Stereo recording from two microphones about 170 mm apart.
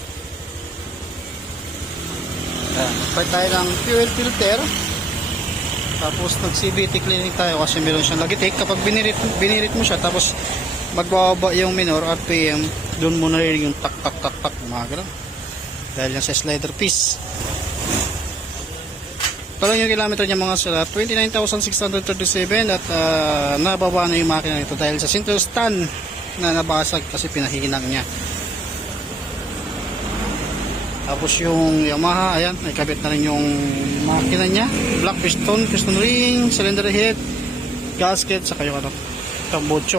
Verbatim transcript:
Ayan, nagpay tayo ng fuel filter. Tapos nag C V T cleaning tayo kasi meron siyang lagitik. Kapag binirit, binirit mo siya, tapos magbababa yung minor R P M, doon mo narinig yung tak tak tak tak, mga ganun. Dahil yan sa slider piece. Talong yung kilometer niya mga sila, twenty-nine thousand six hundred thirty-seven, at uh, nababa na yung makina nito dahil sa center stand na nabasag kasi pinahinang niya. Tapos yung Yamaha, ayan, ay kabit na rin yung makina niya. Black piston, piston ring, cylinder head, gasket, saka yung ano, tambocho.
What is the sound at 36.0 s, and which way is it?
Speech, 15° left (ahead or behind).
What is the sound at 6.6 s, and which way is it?
Speech, 20° left (ahead or behind).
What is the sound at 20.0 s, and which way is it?
Speech, 10° left (ahead or behind).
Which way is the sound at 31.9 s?
10° left (ahead or behind).